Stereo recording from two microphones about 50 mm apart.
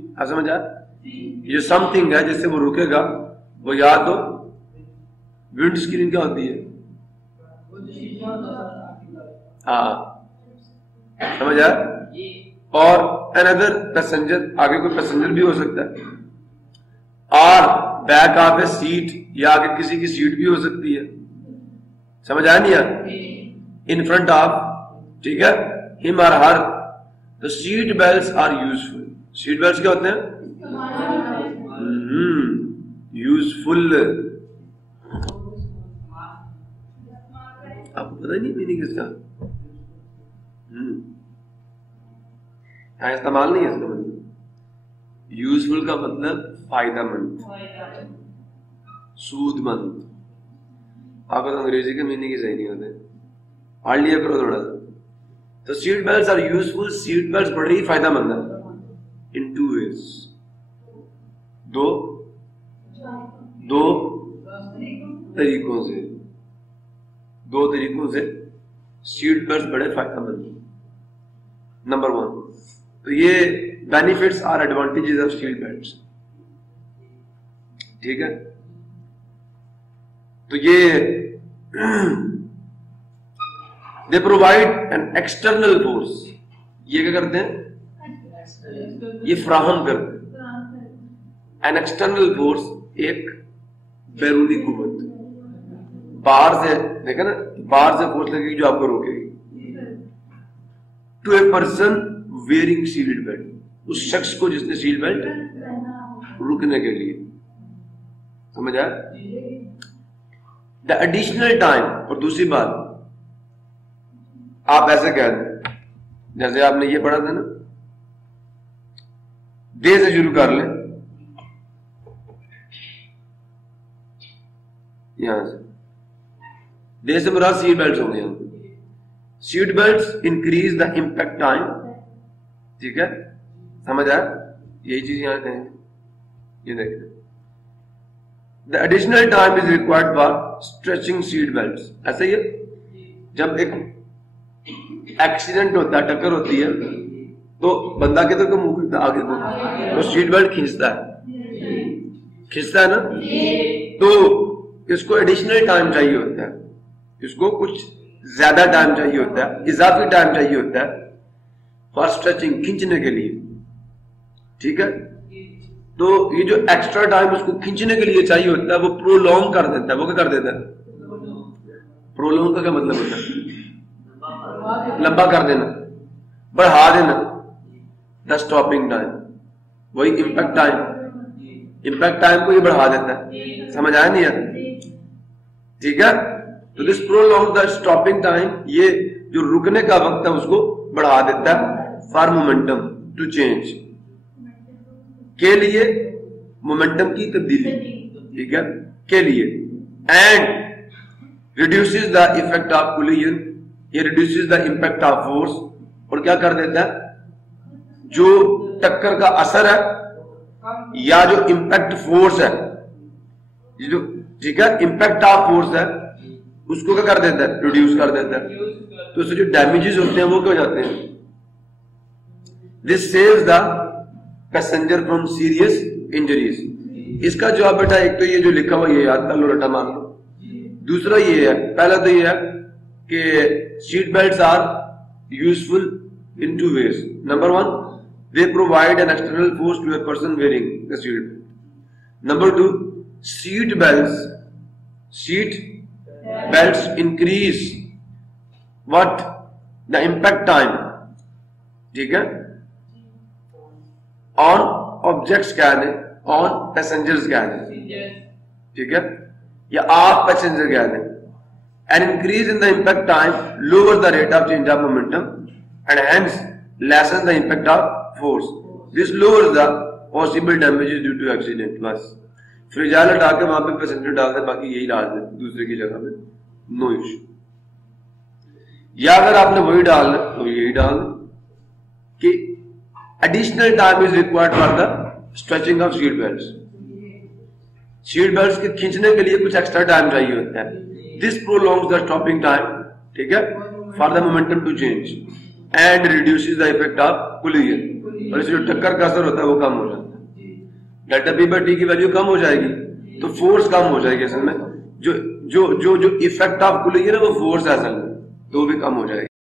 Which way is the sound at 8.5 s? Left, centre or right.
Centre.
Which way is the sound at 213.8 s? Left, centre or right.
Centre.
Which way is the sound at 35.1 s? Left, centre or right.
Left.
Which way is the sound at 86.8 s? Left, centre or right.
Centre.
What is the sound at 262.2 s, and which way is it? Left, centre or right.
A man's voice, centre.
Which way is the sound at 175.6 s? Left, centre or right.
Centre.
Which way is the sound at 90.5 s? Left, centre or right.
Centre.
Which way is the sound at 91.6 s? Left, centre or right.
Centre.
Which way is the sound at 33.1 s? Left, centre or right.
Centre.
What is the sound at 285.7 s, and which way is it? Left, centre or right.
A man's voice, centre.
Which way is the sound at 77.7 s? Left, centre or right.
Centre.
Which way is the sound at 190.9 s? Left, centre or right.
Centre.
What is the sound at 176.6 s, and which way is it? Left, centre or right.
A man's voice, centre.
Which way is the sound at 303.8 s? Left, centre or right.
Centre.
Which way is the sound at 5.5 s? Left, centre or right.
Centre.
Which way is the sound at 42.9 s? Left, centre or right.
Centre.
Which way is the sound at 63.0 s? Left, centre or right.
Centre.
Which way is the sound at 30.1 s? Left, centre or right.
Centre.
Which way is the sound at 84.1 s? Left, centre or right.
Centre.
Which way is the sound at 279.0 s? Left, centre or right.
Centre.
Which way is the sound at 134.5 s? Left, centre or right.
Centre.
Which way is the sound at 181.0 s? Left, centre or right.
Centre.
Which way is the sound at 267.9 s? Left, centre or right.
Centre.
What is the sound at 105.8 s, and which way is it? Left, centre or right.
Dog, centre.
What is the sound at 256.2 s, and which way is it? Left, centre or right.
A man's voice, centre.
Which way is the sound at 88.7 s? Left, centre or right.
Right.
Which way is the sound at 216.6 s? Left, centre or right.
Centre.